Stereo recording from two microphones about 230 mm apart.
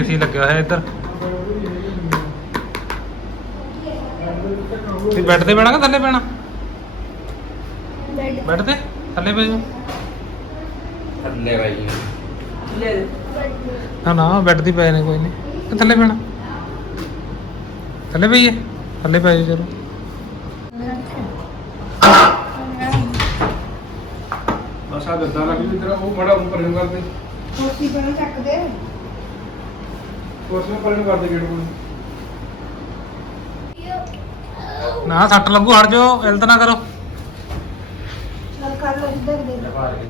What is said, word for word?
AC ਲੱਗਿਆ ਹੋਇਆ ਇੱਧਰ। ਤੇ ਬੈੱਡ ਤੇ ਪੈਣਾ ਕਿ ਥੱਲੇ ਪੈਣਾ? ਬੈੱਡ ਤੇ ਥੱਲੇ ਪੈ ਜਾਓ। ਥੱਲੇ ਪੈ ਜੀ ਨਾ ਨਾ ਬੈੱਡ ਤੇ ਪਏ ਨੇ ਕੋਈ ਨਹੀਂ। ਥੱਲੇ ਪੈਣਾ? ਥੱਲੇ ਪਈਏ? ਥੱਲੇ ਪੈ ਜਾਓ ਚਲੋ। ਬਸ ਆ ਗੱਦਾ ਲੱਗ ਜੂ ਤੇਰਾ ਉਹ ਬੜਾ ਉੱਪਰ ਨੂੰ ਕਰਦੇ। ਕੁਰਸੀ ਪਹਿਲਾਂ ਚੱਕ ਦੇ। ਕੁਰਸੀ ਨੂੰ ਪਲਟ ਕਰਦੇ ਗੇਟ ਕੋਲ। ਨਾ ਸੱਟ ਲੱਗੂ ਹਟ ਜਾਓ ਇਲਤ ਨਾ ਕਰੋ। ਚੱਲ ਕਰ ਲੋ ਇੱਧਰ ਦੇ।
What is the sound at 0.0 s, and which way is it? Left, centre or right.
A man's voice, centre.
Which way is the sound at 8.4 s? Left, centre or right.
Centre.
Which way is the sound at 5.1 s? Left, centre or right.
Centre.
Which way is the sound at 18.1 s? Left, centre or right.
Left.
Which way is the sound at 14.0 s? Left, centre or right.
Left.